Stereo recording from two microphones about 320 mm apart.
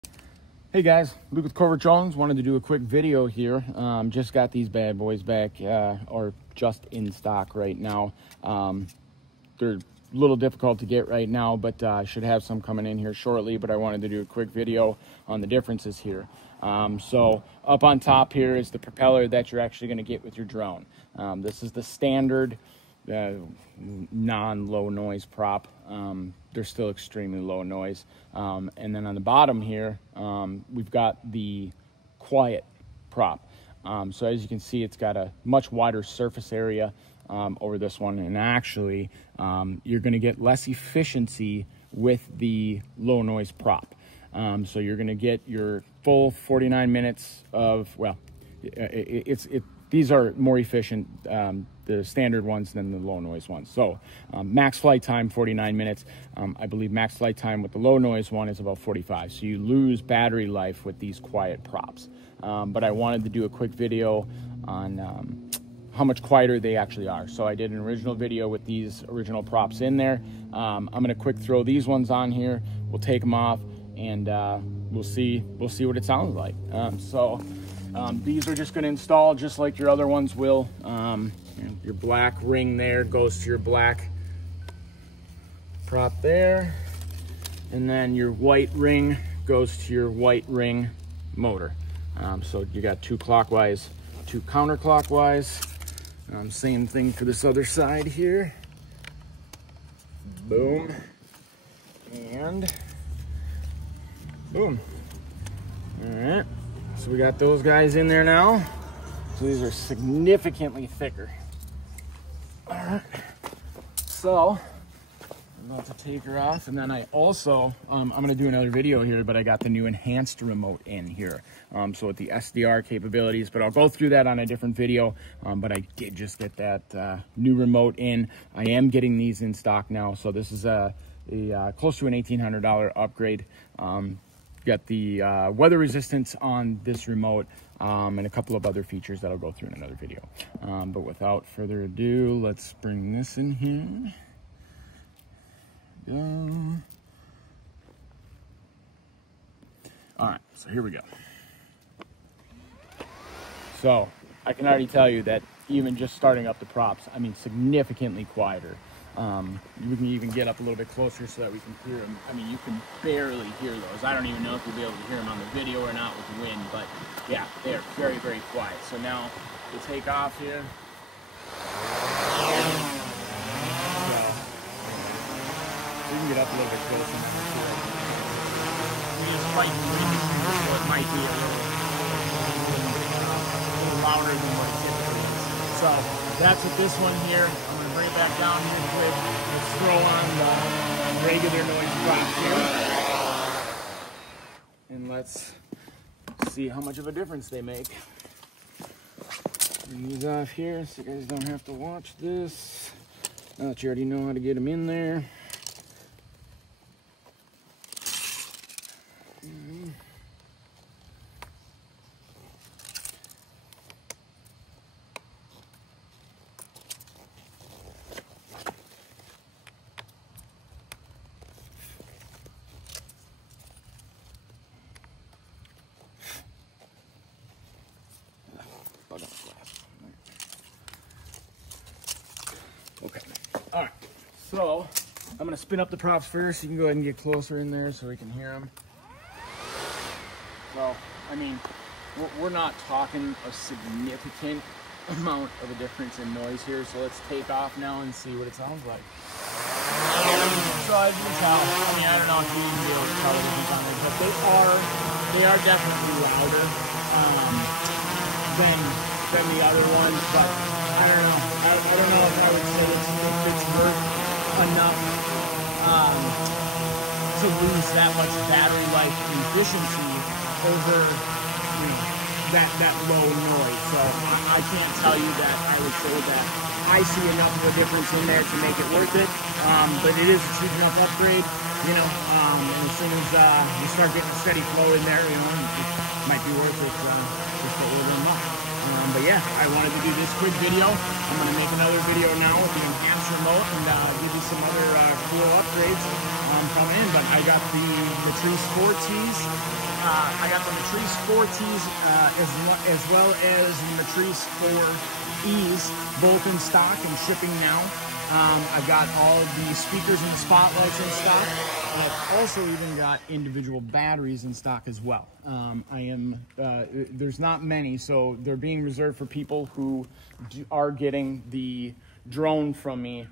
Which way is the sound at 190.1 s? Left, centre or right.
Centre.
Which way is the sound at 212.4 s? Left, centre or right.
Centre.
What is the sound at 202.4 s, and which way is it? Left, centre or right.
Speech, centre.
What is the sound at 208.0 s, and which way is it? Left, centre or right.
Coin, centre.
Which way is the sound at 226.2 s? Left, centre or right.
Right.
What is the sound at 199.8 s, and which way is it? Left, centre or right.
Speech, centre.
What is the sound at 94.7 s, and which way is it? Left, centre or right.
Speech, centre.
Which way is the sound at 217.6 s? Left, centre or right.
Centre.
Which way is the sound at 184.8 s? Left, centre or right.
Centre.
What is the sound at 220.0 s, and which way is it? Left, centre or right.
Vehicle, centre.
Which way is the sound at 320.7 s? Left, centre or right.
Centre.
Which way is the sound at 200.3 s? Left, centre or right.
Right.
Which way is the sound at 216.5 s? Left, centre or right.
Centre.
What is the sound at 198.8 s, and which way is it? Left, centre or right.
Walk, centre.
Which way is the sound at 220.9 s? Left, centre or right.
Centre.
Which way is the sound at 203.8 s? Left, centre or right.
Right.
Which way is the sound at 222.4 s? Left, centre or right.
Centre.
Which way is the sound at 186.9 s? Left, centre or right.
Centre.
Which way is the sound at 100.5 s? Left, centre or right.
Right.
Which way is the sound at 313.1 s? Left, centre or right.
Right.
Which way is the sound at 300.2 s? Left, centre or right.
Centre.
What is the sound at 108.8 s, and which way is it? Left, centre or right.
Music, centre.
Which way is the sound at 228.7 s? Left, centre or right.
Centre.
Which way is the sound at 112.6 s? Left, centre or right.
Centre.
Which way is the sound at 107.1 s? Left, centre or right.
Right.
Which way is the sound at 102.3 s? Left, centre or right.
Right.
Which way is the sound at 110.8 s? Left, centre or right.
Centre.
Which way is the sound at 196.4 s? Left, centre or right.
Centre.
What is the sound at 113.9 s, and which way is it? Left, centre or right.
Coin, centre.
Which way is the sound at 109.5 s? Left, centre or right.
Centre.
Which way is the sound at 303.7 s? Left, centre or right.
Centre.